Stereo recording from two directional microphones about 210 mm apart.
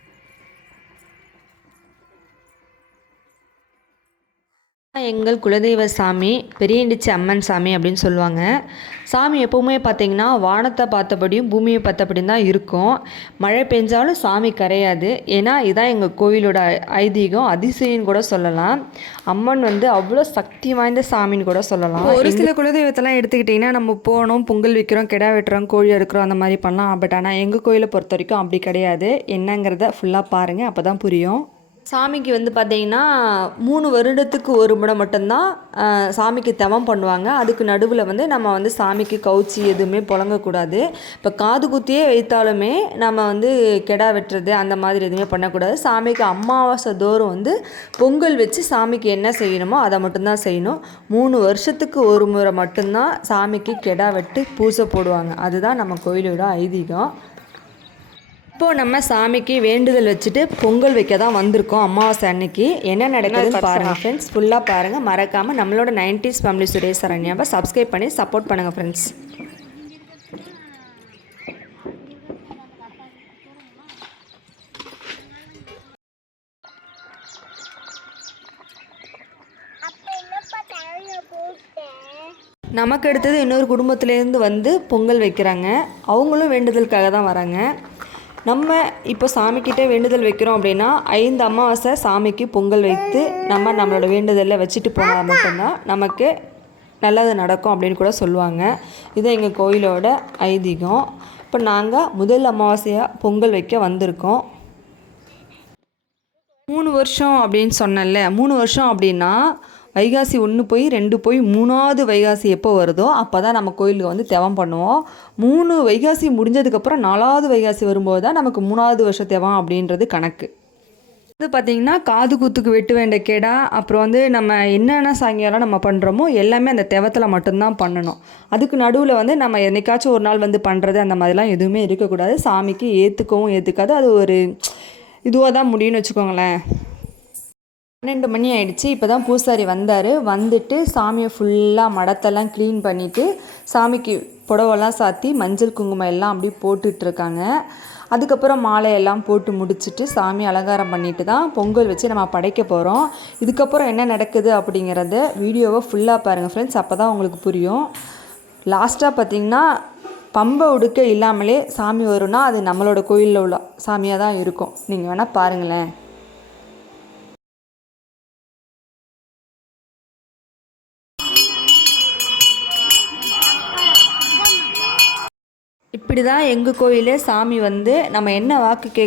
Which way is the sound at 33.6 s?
20° left (ahead or behind).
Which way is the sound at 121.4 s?
45° left (ahead or behind).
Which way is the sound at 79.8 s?
20° right (ahead or behind).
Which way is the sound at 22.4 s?
45° left (ahead or behind).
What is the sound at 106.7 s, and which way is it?
Speech, 40° left (ahead or behind).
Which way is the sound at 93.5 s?
30° left (ahead or behind).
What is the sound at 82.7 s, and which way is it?
Speech, 50° left (ahead or behind).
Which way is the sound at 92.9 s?
5° left (ahead or behind).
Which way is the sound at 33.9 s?
30° left (ahead or behind).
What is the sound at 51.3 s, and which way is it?
Speech, 25° left (ahead or behind).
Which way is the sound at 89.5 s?
35° left (ahead or behind).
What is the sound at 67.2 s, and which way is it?
Speech, 35° left (ahead or behind).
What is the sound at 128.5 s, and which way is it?
A woman's voice, 30° left (ahead or behind).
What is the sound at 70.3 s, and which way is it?
Speech, 60° left (ahead or behind).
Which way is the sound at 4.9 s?
25° left (ahead or behind).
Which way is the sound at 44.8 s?
30° left (ahead or behind).